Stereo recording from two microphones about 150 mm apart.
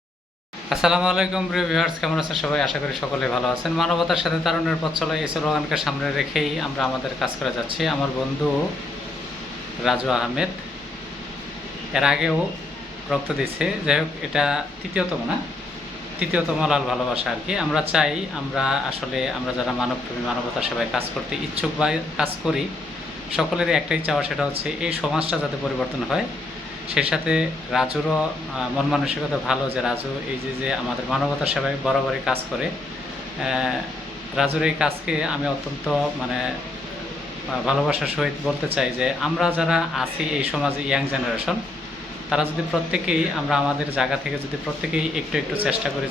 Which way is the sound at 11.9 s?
5° right (ahead or behind).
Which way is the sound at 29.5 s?
5° right (ahead or behind).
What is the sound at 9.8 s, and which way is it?
Speech, centre (ahead or behind).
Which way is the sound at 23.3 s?
5° right (ahead or behind).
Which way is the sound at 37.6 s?
Centre (ahead or behind).